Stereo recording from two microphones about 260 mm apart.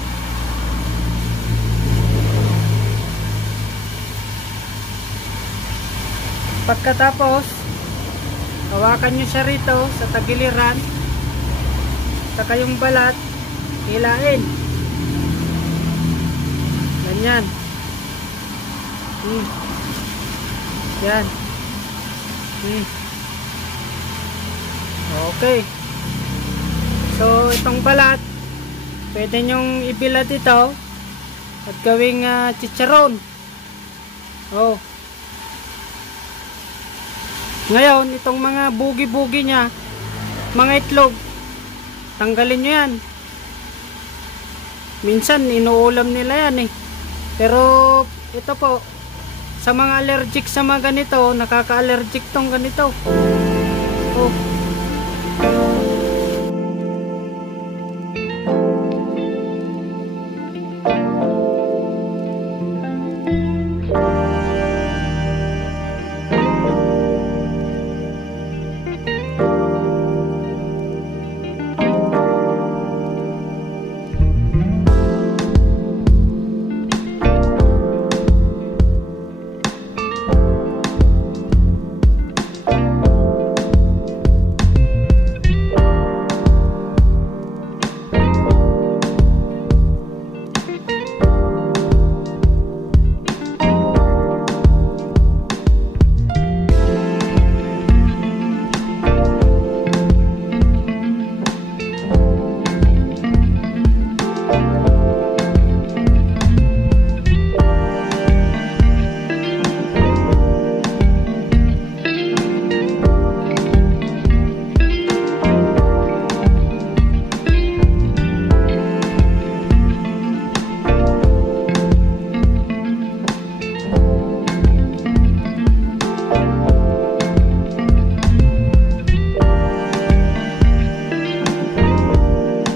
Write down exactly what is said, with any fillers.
Pagkatapos, hawakan nyo siya rito sa tagiliran, saka yung balat, hilain. Ganyan. Hmm. Yan. Hmm. Okay. So, itong balat, pwede nyong ibilad ito at gawing uh, chicharon. Oh. Ngayon, itong mga bugi-bugi niya, mga itlog, tanggalin nyo yan. Minsan, inuulam nila yan eh. Pero, ito po, sa mga allergic sa mga ganito, nakaka-allergic tong ganito. Oh.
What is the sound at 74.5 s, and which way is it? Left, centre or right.
Music, centre.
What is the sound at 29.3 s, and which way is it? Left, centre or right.
Speech, left.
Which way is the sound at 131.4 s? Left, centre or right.
Centre.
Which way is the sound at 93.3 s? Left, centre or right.
Centre.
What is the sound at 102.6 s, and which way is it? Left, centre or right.
Music, centre.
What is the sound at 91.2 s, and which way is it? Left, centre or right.
Music, centre.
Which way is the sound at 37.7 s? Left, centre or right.
Left.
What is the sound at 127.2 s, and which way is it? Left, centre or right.
Music, centre.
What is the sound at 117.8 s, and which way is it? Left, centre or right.
Music, centre.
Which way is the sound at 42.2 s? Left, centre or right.
Left.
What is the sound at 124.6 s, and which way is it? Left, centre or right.
Music, centre.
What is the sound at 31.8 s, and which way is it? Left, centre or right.
Speech, left.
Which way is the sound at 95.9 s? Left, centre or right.
Centre.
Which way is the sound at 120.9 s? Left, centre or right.
Centre.